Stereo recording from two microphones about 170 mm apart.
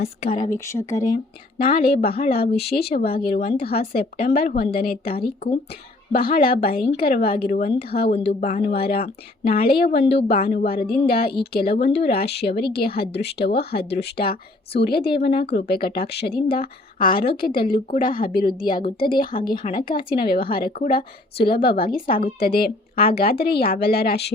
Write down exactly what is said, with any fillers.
ನಮಸ್ಕಾರ ವೀಕ್ಷಕರೇ, ನಾಳೆ ಬಹಳ ವಿಶೇಷವಾಗಿರುವಂತಹ ಸೆಪ್ಟೆಂಬರ್ ಒಂದನೇ ತಾರೀಕು ಬಹಳ ಭಯಂಕರವಾಗಿರುವಂತಹ ಒಂದು ಭಾನುವಾರ. ನಾಳೆಯ ಒಂದು ಭಾನುವಾರದಿಂದ ಈ ಕೆಲವೊಂದು ರಾಶಿಯವರಿಗೆ ಅದೃಷ್ಟವೋ ಅದೃಷ್ಟ. ಸೂರ್ಯದೇವನ ಕೃಪೆ ಕಟಾಕ್ಷದಿಂದ ಆರೋಗ್ಯದಲ್ಲೂ ಕೂಡ ಅಭಿವೃದ್ಧಿಯಾಗುತ್ತದೆ, ಹಾಗೆ ಹಣಕಾಸಿನ ವ್ಯವಹಾರ ಕೂಡ ಸುಲಭವಾಗಿ ಸಾಗುತ್ತದೆ. ಹಾಗಾದರೆ ಯಾವೆಲ್ಲ ರಾಶಿ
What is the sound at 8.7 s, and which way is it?
A woman's voice, 65° left (ahead or behind).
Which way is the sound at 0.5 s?
15° left (ahead or behind).